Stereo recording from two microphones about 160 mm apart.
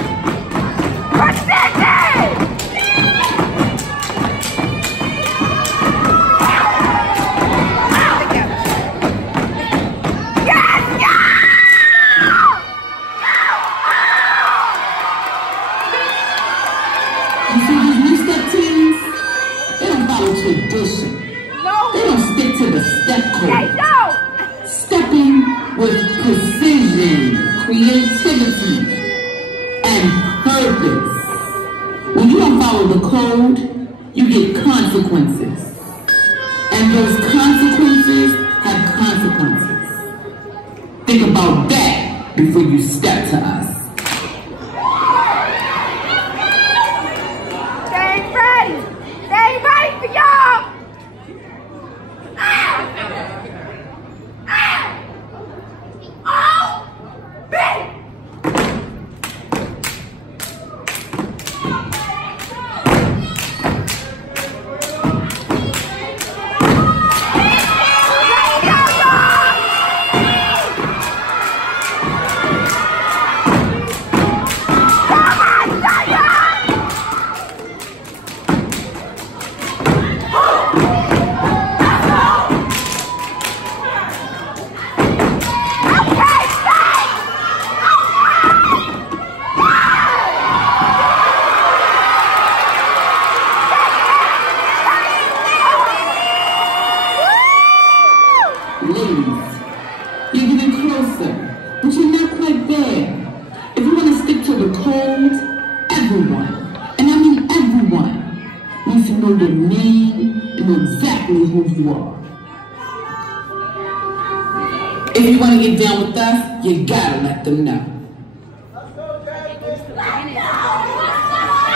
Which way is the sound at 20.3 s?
35° right (ahead or behind).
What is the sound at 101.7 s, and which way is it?
Music, 35° right (ahead or behind).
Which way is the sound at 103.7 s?
35° right (ahead or behind).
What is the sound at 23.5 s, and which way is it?
Music, 5° left (ahead or behind).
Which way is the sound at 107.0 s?
30° right (ahead or behind).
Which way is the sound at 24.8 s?
35° right (ahead or behind).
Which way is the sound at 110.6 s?
30° right (ahead or behind).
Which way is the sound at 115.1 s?
30° right (ahead or behind).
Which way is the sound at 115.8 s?
35° right (ahead or behind).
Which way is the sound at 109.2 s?
30° right (ahead or behind).